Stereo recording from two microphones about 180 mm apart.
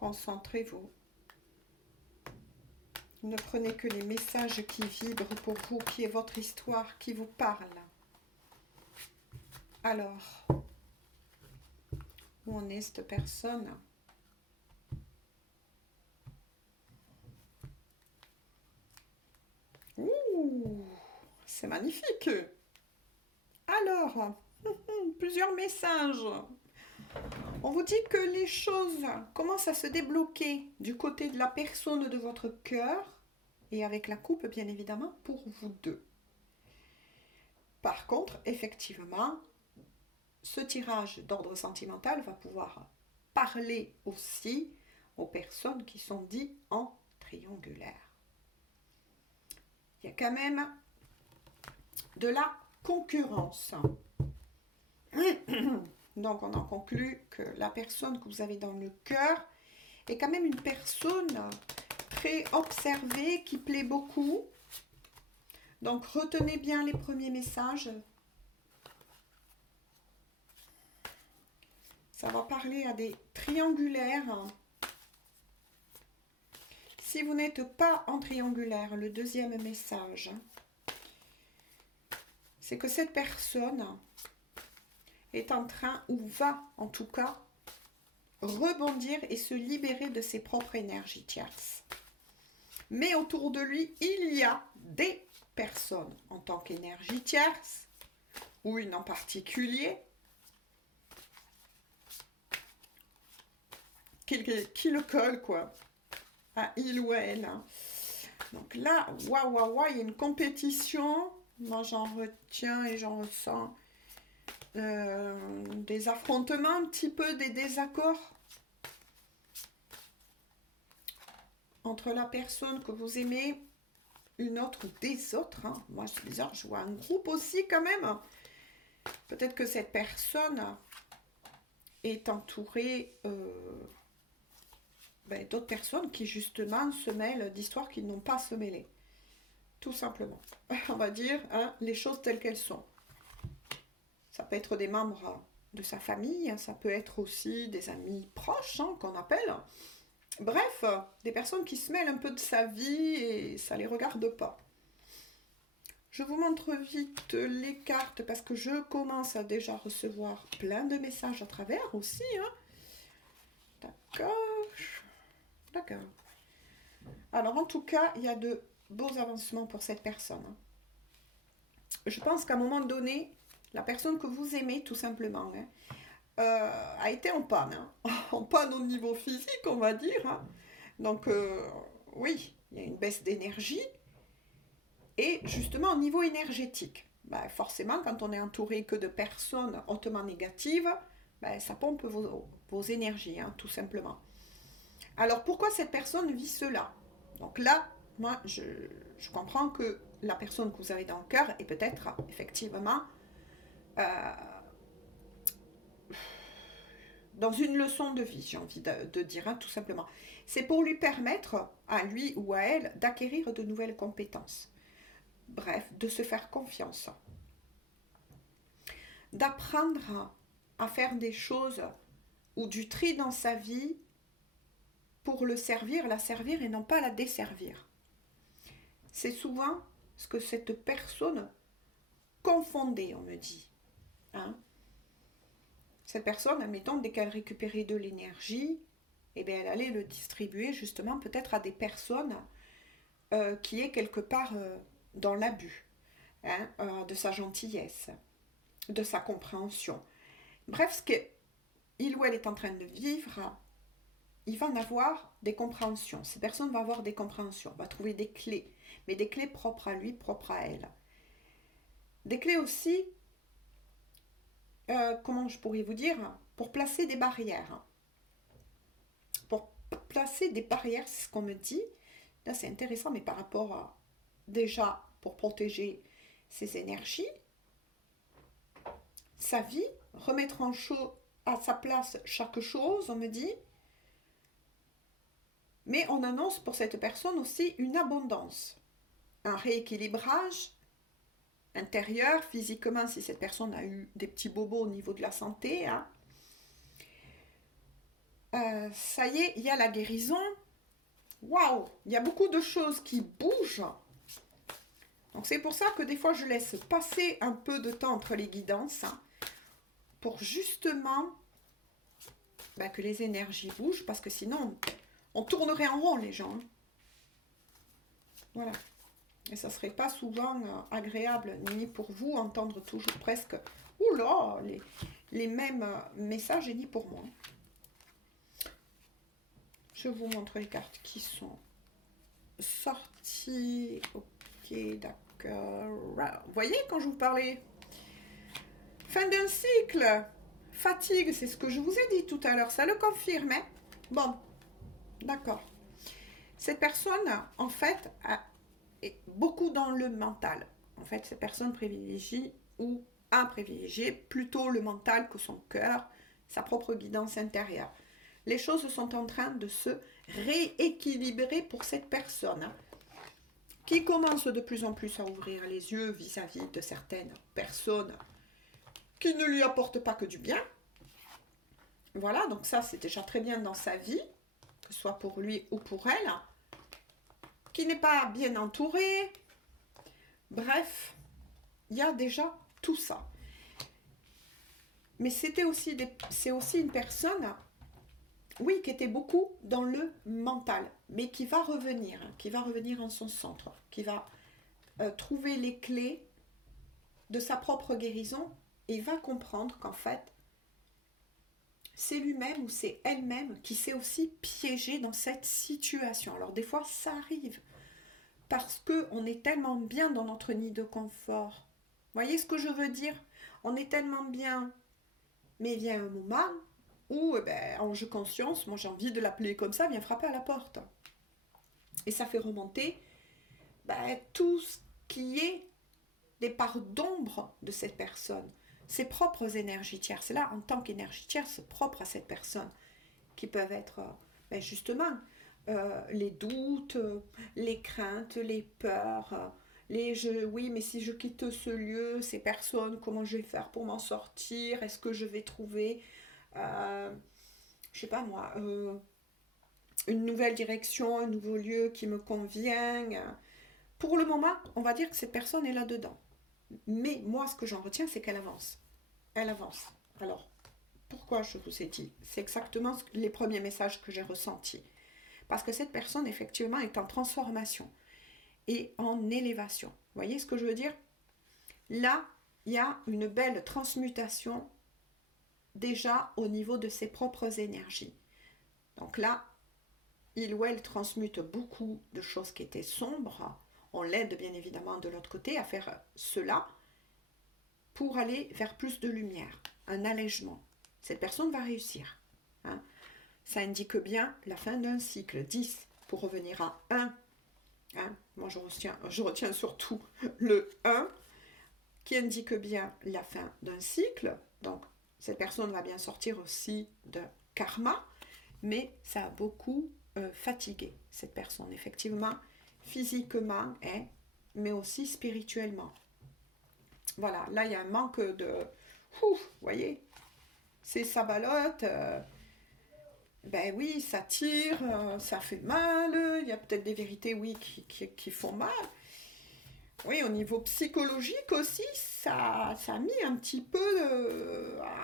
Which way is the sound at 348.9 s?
50° left (ahead or behind).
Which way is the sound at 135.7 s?
50° left (ahead or behind).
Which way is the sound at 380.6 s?
50° left (ahead or behind).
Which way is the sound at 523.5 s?
45° left (ahead or behind).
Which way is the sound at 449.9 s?
45° left (ahead or behind).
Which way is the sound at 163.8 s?
50° left (ahead or behind).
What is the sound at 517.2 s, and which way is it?
Speech, 50° left (ahead or behind).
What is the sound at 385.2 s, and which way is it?
Speech, 45° left (ahead or behind).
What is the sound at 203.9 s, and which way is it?
Speech, 45° left (ahead or behind).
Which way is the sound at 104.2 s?
50° left (ahead or behind).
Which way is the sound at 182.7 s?
45° left (ahead or behind).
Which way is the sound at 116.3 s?
50° left (ahead or behind).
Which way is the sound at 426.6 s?
45° left (ahead or behind).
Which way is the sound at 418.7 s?
45° left (ahead or behind).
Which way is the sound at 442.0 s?
40° left (ahead or behind).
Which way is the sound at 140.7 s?
50° left (ahead or behind).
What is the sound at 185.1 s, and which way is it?
Speech, 45° left (ahead or behind).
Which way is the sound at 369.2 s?
50° left (ahead or behind).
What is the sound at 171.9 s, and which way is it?
Speech, 50° left (ahead or behind).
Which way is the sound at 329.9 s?
50° left (ahead or behind).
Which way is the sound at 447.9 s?
40° left (ahead or behind).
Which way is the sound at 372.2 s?
50° left (ahead or behind).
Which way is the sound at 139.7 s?
50° left (ahead or behind).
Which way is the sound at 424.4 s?
40° left (ahead or behind).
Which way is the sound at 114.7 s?
55° left (ahead or behind).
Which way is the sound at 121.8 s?
50° left (ahead or behind).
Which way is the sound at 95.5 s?
50° left (ahead or behind).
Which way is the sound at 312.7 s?
50° left (ahead or behind).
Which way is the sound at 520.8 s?
45° left (ahead or behind).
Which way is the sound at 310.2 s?
50° left (ahead or behind).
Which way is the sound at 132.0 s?
50° left (ahead or behind).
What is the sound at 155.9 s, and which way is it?
Speech, 50° left (ahead or behind).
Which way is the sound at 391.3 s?
45° left (ahead or behind).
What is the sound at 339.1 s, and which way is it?
Speech, 50° left (ahead or behind).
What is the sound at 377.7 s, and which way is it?
Speech, 50° left (ahead or behind).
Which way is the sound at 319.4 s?
50° left (ahead or behind).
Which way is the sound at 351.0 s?
45° left (ahead or behind).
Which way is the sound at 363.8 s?
50° left (ahead or behind).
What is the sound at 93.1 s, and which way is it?
Speech, 50° left (ahead or behind).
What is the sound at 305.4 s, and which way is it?
Speech, 50° left (ahead or behind).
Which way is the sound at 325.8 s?
45° left (ahead or behind).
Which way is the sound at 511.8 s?
45° left (ahead or behind).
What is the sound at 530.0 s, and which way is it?
Speech, 50° left (ahead or behind).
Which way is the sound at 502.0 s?
45° left (ahead or behind).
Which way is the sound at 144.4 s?
45° left (ahead or behind).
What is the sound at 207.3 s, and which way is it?
Speech, 40° left (ahead or behind).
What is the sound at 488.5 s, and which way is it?
Speech, 45° left (ahead or behind).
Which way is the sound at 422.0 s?
40° left (ahead or behind).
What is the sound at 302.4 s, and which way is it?
Speech, 45° left (ahead or behind).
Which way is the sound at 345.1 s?
50° left (ahead or behind).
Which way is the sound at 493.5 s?
50° left (ahead or behind).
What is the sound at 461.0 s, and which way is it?
Speech, 45° left (ahead or behind).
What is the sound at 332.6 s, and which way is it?
Speech, 50° left (ahead or behind).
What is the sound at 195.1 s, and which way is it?
Speech, 45° left (ahead or behind).